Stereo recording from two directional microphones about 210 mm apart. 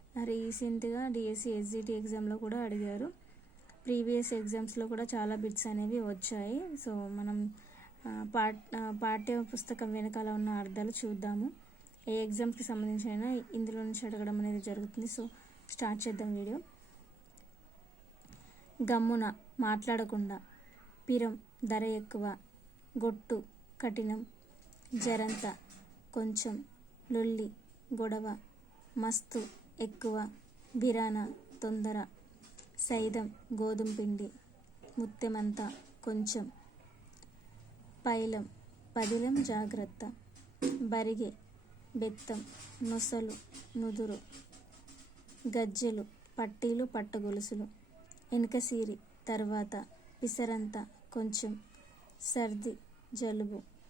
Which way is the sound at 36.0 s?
15° left (ahead or behind).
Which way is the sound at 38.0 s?
15° left (ahead or behind).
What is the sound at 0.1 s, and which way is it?
A woman's voice, 10° left (ahead or behind).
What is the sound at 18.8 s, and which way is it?
A woman's voice, 10° left (ahead or behind).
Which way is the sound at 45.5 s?
15° left (ahead or behind).